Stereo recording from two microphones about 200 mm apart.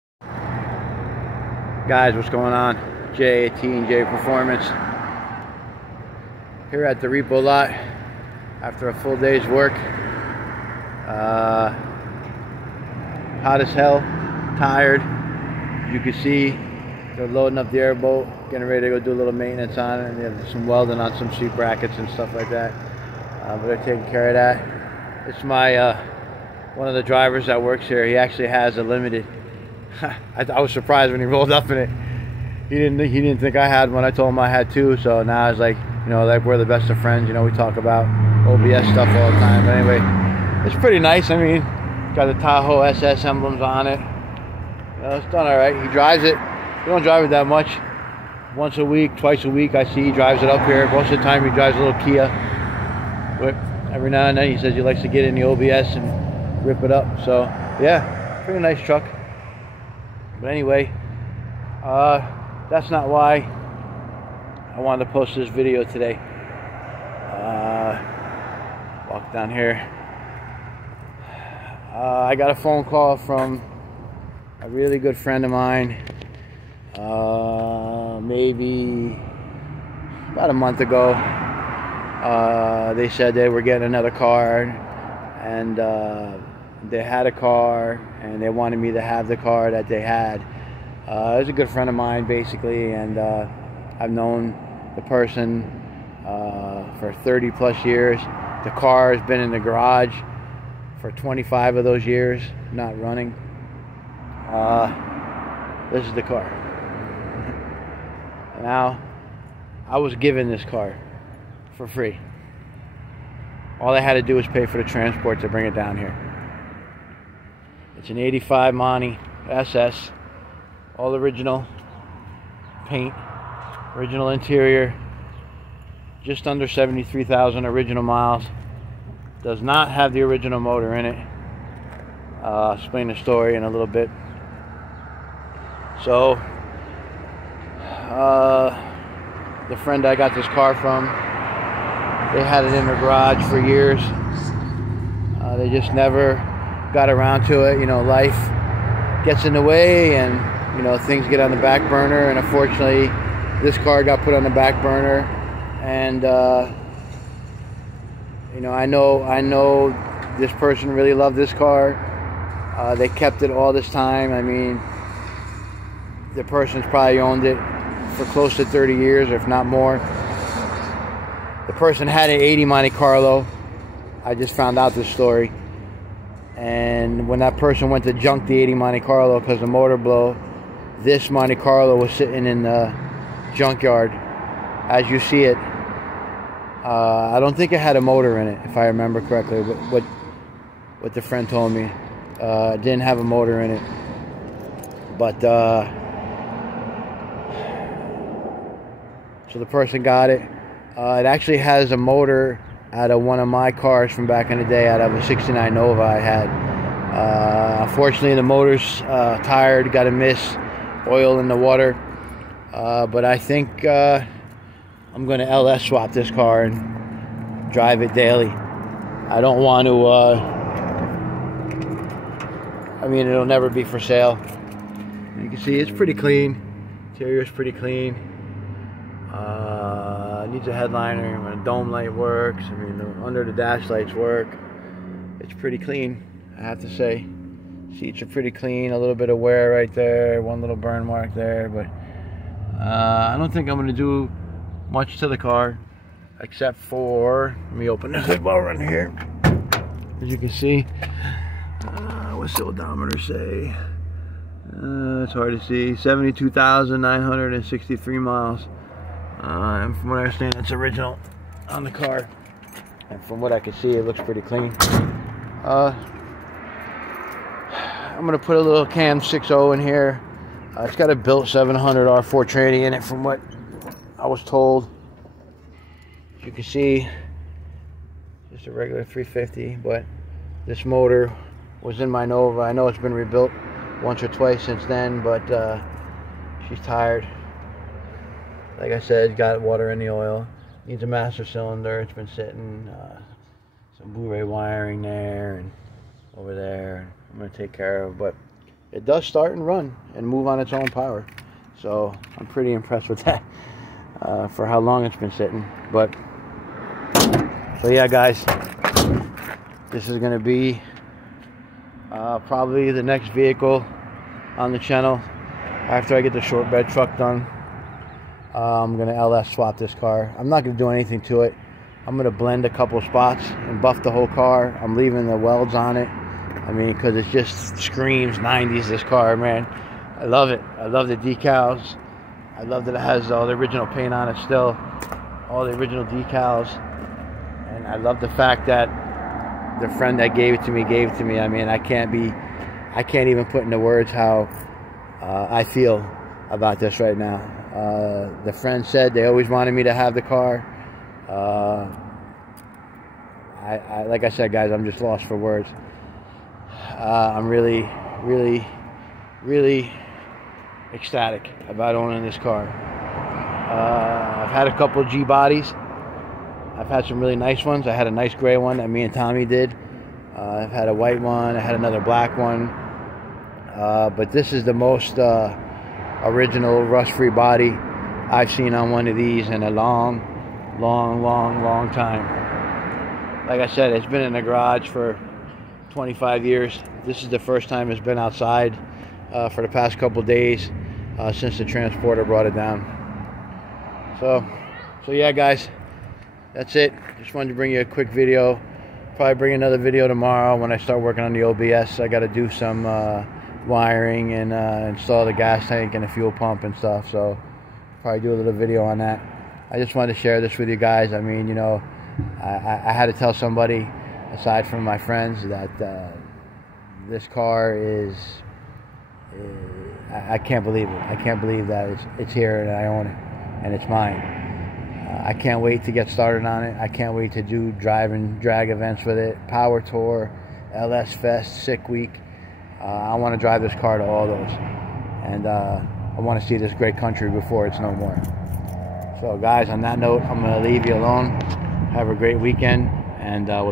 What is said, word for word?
Guys, what's going on? Jay at T and J Performance here at the repo lot after a full day's work. Uh, hot as hell, tired. You can see they're loading up the airboat, getting ready to go do a little maintenance on it, and they have some welding on some seat brackets and stuff like that. Uh, but they're taking care of that. It's my uh, one of the drivers that works here. He actually has a limited. I, I was surprised when he rolled up in it. He didn't. He didn't think I had one. I told him I had two. So now it's like, you know, like we're the best of friends. You know, we talk about O B S stuff all the time. But anyway, it's pretty nice. I mean, got the Tahoe S S emblems on it. You know, it's done all right. He drives it. He don't drive it that much. Once a week, twice a week, I see he drives it up here. Most of the time, he drives a little Kia. But every now and then, he says he likes to get in the O B S and rip it up. So yeah, pretty nice truck. But anyway, uh, that's not why I wanted to post this video today. Uh, walk down here. Uh, I got a phone call from a really good friend of mine. Uh, maybe about a month ago. Uh, they said they were getting another car, and uh, they had a car, and they wanted me to have the car that they had. Uh, it was a good friend of mine, basically, and uh, I've known the person uh, for thirty plus years. The car has been in the garage for twenty-five of those years, not running. Uh, this is the car. Now, I was given this car for free. All I had to do was pay for the transport to bring it down here. It's an eighty-five Monte S S, all original paint, original interior, just under seventy-three thousand original miles. Does not have the original motor in it. Uh, I'll explain the story in a little bit. So, uh, the friend I got this car from, they had it in their garage for years. Uh, they just never got around to it. You know, life gets in the way, and you know, things get on the back burner, and unfortunately this car got put on the back burner. And uh, you know, I know I know this person really loved this car. Uh, they kept it all this time. I mean, the person's probably owned it for close to thirty years, if not more. The person had an eighty Monte Carlo. I just found out this story. And when that person went to junk the eighty Monte Carlo because the motor blew, this Monte Carlo was sitting in the junkyard as you see it. Uh, I don't think it had a motor in it, if I remember correctly, what, what, what the friend told me. Uh, it didn't have a motor in it. But, uh, so the person got it. Uh, it actually has a motor out of one of my cars from back in the day, out of a sixty-nine Nova I had. Uh, unfortunately, the motor's uh, tired, got a miss, oil in the water. Uh, but I think uh, I'm going to L S swap this car and drive it daily. I don't want to, uh, I mean, it'll never be for sale. You can see it's pretty clean. Interior's pretty clean. Uh, needs a headliner when a dome light works. I mean, the, under the dash lights work. It's pretty clean, I have to say. Seats are pretty clean. A little bit of wear right there. One little burn mark there. But uh, I don't think I'm going to do much to the car. Except for... Let me open the hood while we're in here. As you can see. Uh, what's the odometer say? Uh, it's hard to see. seventy-two thousand nine hundred sixty-three miles. Uh, and from what I understand, it's original on the car. And from what I can see, it looks pretty clean. Uh, I'm going to put a little Cam six point oh in here. Uh, it's got a built seven hundred R four tranny in it from what I was told. You can see just a regular three fifty, but this motor was in my Nova. I know it's been rebuilt once or twice since then, but uh, she's tired. Like I said, got water in the oil. Needs a master cylinder. It's been sitting. Uh, some Blu-ray wiring there and over there. I'm going to take care of, but it does start and run and move on its own power. So I'm pretty impressed with that uh, for how long it's been sitting. But so yeah, guys, this is going to be uh, probably the next vehicle on the channel after I get the short bed truck done. Uh, I'm going to L S swap this car. I'm not going to do anything to it. I'm going to blend a couple spots and buff the whole car. I'm leaving the welds on it. I mean, because it just screams nineties, this car, man. I love it. I love the decals. I love that it has all the original paint on it still. All the original decals. And I love the fact that the friend that gave it to me gave it to me. I mean, I can't be, I can't even put into words how uh, I feel about this right now. Uh, the friend said they always wanted me to have the car. Uh, I, I, like I said, guys, I'm just lost for words. Uh, I'm really, really, really ecstatic about owning this car. Uh, I've had a couple of G bodies. I've had some really nice ones. I had a nice gray one that me and Tommy did. Uh, I've had a white one. I had another black one. Uh, but this is the most uh, original rust-free body I've seen on one of these in a long, long, long, long time. Like I said, it's been in the garage for twenty-five years. This is the first time it's been outside uh, for the past couple days uh, since the transporter brought it down. So, so yeah, guys, that's it. Just wanted to bring you a quick video. Probably bring another video tomorrow when I start working on the O B S. I got to do some uh, wiring and uh, install the gas tank and the fuel pump and stuff. So probably do a little video on that. I just wanted to share this with you guys. I mean, you know, I, I had to tell somebody aside from my friends that uh, this car is, uh, I, I can't believe it. I can't believe that it's, it's here and I own it and it's mine. Uh, I can't wait to get started on it. I can't wait to do drive and drag events with it. Power Tour, L S Fest, Sick Week. Uh, I want to drive this car to all those. And uh, I want to see this great country before it's no more. So guys, on that note, I'm going to leave you alone. Have a great weekend. And uh, we'll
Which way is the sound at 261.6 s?
25° left (ahead or behind).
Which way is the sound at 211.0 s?
Centre (ahead or behind).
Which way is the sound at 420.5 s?
10° left (ahead or behind).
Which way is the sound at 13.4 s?
Centre (ahead or behind).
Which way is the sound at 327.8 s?
Centre (ahead or behind).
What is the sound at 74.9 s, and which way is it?
Speech, 10° left (ahead or behind).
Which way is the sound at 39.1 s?
60° left (ahead or behind).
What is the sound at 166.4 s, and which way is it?
Speech, 10° left (ahead or behind).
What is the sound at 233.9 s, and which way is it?
Speech, centre (ahead or behind).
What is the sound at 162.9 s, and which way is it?
Speech, 10° left (ahead or behind).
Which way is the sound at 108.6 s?
5° left (ahead or behind).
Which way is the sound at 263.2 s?
15° left (ahead or behind).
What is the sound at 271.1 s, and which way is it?
Speech, 25° left (ahead or behind).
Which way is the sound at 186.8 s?
10° left (ahead or behind).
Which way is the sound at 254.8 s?
10° left (ahead or behind).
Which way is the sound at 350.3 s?
5° left (ahead or behind).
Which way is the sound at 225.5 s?
10° left (ahead or behind).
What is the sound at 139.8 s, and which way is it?
Speech, centre (ahead or behind).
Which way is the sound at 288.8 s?
10° left (ahead or behind).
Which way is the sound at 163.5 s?
10° left (ahead or behind).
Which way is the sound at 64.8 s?
5° right (ahead or behind).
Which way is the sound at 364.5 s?
15° right (ahead or behind).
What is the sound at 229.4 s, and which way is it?
Mantra, 10° left (ahead or behind).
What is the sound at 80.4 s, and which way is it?
Speech, 15° left (ahead or behind).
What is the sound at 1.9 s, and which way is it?
Speech, centre (ahead or behind).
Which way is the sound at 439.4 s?
10° left (ahead or behind).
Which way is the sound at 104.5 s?
10° left (ahead or behind).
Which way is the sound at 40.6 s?
Centre (ahead or behind).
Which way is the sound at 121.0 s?
5° right (ahead or behind).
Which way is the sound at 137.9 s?
5° right (ahead or behind).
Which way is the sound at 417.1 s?
15° left (ahead or behind).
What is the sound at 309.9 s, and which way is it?
Speech, 15° left (ahead or behind).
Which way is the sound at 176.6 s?
10° left (ahead or behind).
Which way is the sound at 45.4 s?
Centre (ahead or behind).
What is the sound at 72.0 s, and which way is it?
Speech, 5° left (ahead or behind).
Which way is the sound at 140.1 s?
Centre (ahead or behind).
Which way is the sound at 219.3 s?
25° left (ahead or behind).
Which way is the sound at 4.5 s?
60° left (ahead or behind).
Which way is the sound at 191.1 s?
10° left (ahead or behind).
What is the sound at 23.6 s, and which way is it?
Speech, 10° left (ahead or behind).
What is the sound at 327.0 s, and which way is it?
Speech, 15° left (ahead or behind).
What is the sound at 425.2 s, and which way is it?
Speech, 15° left (ahead or behind).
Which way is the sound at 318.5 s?
15° left (ahead or behind).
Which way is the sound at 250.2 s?
20° left (ahead or behind).